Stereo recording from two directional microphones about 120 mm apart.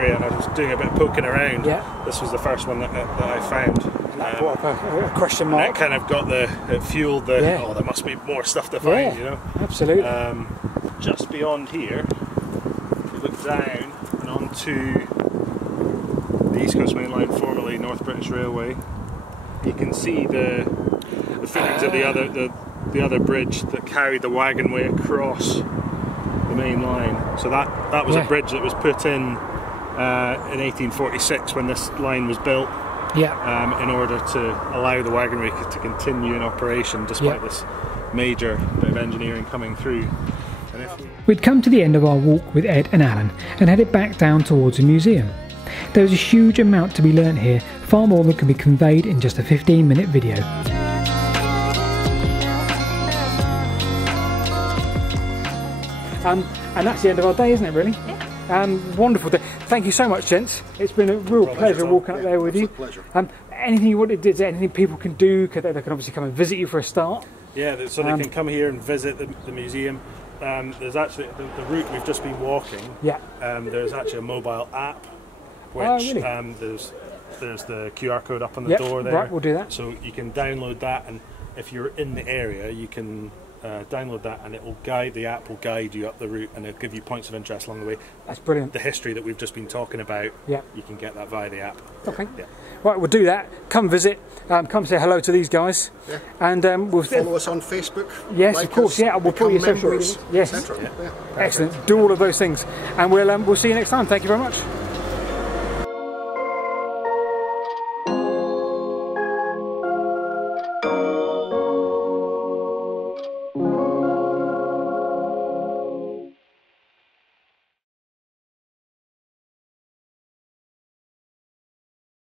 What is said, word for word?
and I was doing a bit of poking around. Yeah. This was the first one that, that I found. That um, brought up a, a question mark. And it kind of got the, it fueled the, yeah. oh, there must be more stuff to find, yeah, you know? Absolutely. Um, just beyond here, if you look down and onto the East Coast Main Line, formerly North British Railway, you can see the, the fittings uh, of the other, the, the other bridge that carried the wagonway across the main line. So that, that was yeah. a bridge that was put in uh, in eighteen forty-six when this line was built, yeah. um, in order to allow the wagonway to continue in operation despite yeah. this major bit of engineering coming through. And if We'd come to the end of our walk with Ed and Alan and headed back down towards the museum. There was a huge amount to be learnt here, far more than can be conveyed in just a fifteen minute video. Um, and that's the end of our day, isn't it, really? Yeah. Um, wonderful day. Thank you so much, gents. It's been a real well, pleasure walking up yeah, there with you. Pleasure. Um, anything you wanted, is there anything people can do? Could they, they can obviously come and visit you for a start. Yeah, so um, they can come here and visit the, the museum. Um, there's actually the, the route we've just been walking. Yeah. Um, there's actually a mobile app, which oh, really? um, there's there's the Q R code up on the yep, door there. Right, we'll do that. So you can download that, and if you're in the area, you can. Uh, download that and it will guide, the app will guide you up the route and it'll give you points of interest along the way. That's brilliant. The history that we've just been talking about, yeah. you can get that via the app. Okay. Yeah. Right, we'll do that. Come visit, um, come say hello to these guys. Yeah. And um, we'll follow us on Facebook. Yes, like of course, us, yeah. We'll put your social media. Yes. Yeah. Yeah. Excellent. Do all of those things. And we'll, um, we'll see you next time. Thank you very much.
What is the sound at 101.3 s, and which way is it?
Speech, 15° left (ahead or behind).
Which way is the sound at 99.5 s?
15° left (ahead or behind).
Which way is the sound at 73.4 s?
15° right (ahead or behind).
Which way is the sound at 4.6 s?
30° right (ahead or behind).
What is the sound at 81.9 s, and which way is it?
Speech, 15° right (ahead or behind).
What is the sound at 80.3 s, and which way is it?
A man's voice, 15° right (ahead or behind).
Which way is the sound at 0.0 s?
Centre (ahead or behind).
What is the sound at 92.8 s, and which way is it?
A man's voice, 20° left (ahead or behind).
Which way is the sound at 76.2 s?
15° right (ahead or behind).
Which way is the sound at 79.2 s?
25° left (ahead or behind).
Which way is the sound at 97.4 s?
Centre (ahead or behind).